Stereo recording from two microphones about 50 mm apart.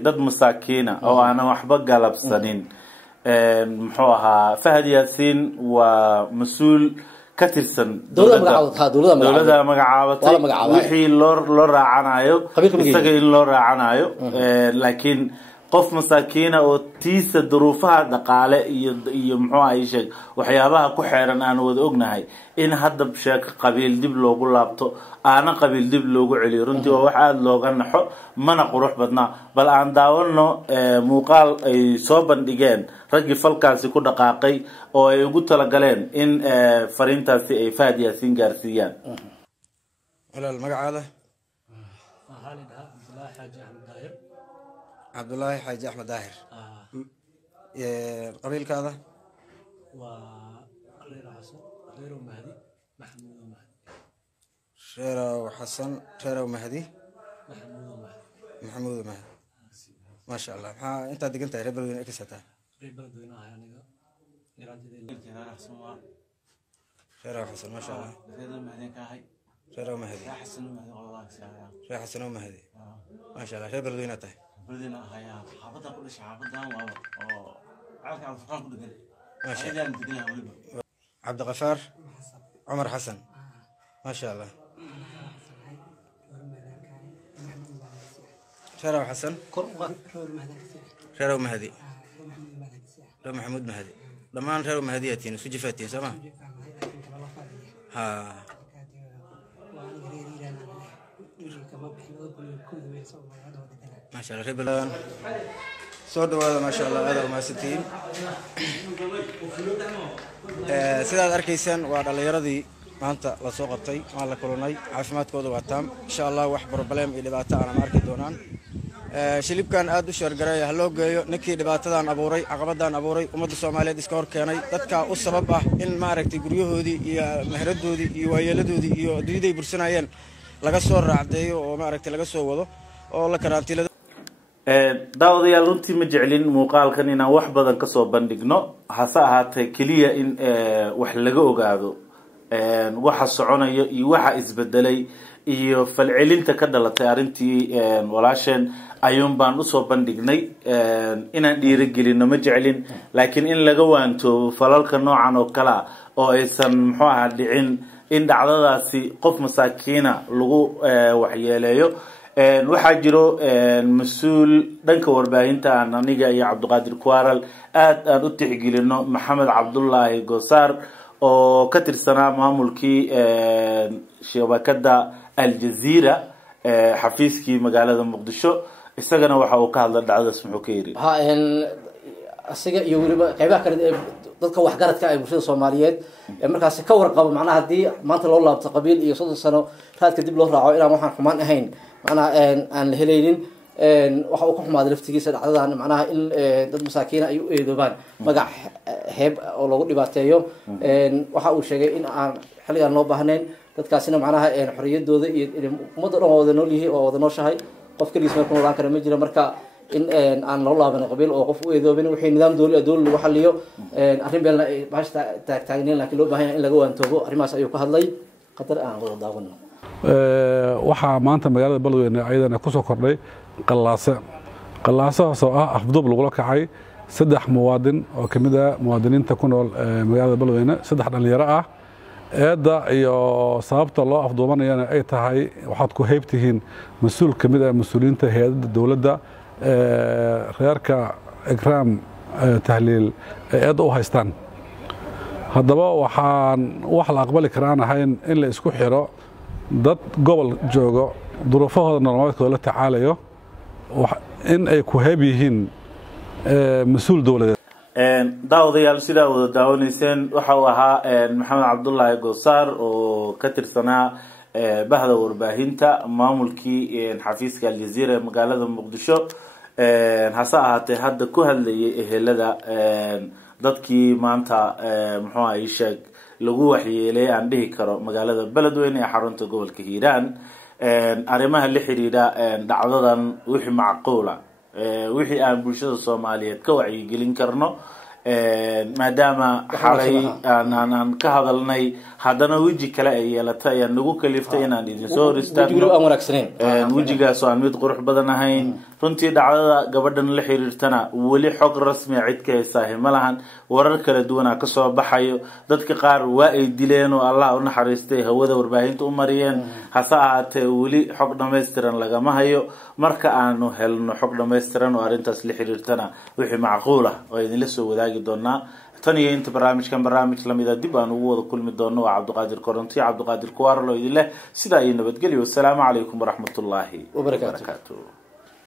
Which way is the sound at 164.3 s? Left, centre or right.
Left.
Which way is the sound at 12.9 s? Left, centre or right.
Left.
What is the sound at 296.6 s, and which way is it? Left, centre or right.
Speech, centre.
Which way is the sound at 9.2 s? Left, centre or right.
Left.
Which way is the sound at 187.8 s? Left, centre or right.
Centre.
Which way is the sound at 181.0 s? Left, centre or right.
Centre.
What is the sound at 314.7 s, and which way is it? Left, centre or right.
Speech, centre.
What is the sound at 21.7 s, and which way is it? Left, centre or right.
Speech, left.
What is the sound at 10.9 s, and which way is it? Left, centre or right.
Speech, left.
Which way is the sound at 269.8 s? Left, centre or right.
Left.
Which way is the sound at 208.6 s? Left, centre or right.
Centre.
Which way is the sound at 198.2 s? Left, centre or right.
Centre.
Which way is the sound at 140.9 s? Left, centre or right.
Left.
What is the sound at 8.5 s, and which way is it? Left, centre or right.
A man's voice, centre.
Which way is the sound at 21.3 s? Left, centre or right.
Centre.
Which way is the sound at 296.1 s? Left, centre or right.
Centre.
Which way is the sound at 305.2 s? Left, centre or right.
Left.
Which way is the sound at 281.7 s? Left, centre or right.
Left.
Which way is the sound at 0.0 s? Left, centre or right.
Left.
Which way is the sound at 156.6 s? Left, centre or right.
Centre.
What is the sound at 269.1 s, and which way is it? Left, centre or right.
Speech, left.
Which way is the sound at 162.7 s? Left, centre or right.
Left.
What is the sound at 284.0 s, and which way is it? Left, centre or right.
Speech, left.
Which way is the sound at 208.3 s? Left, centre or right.
Right.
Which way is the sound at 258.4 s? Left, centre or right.
Left.